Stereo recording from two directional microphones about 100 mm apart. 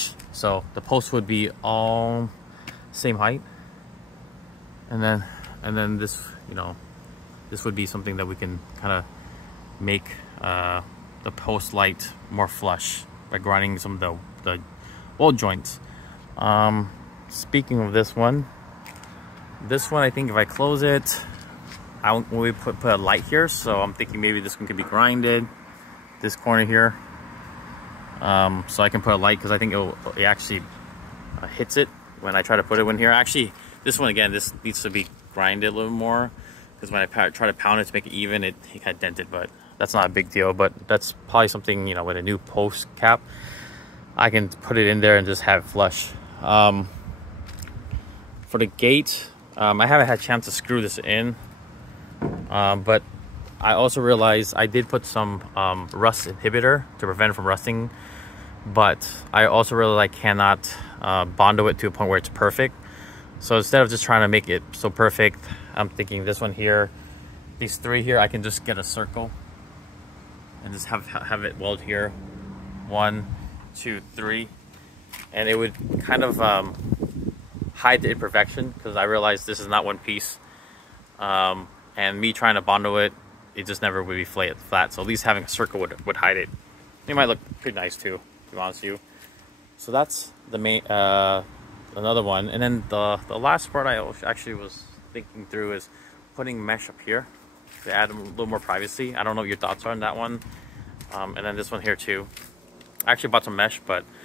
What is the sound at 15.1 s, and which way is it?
Speech, 75° left (ahead or behind).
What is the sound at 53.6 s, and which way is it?
Speech, 40° right (ahead or behind).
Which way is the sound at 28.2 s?
60° left (ahead or behind).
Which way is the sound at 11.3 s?
65° left (ahead or behind).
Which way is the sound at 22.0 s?
25° left (ahead or behind).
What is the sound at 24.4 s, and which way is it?
Speech, 50° left (ahead or behind).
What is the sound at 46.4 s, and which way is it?
Speech, 50° right (ahead or behind).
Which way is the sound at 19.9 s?
20° left (ahead or behind).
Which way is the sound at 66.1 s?
35° right (ahead or behind).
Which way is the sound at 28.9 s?
40° left (ahead or behind).